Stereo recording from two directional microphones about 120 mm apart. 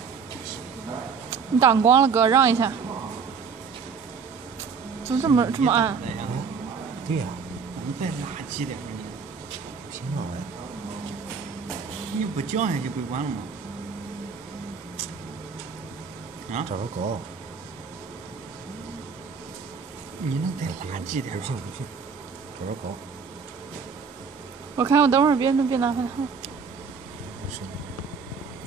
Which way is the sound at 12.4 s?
90° right.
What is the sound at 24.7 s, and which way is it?
Speech, 25° right (ahead or behind).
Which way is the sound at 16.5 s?
90° right.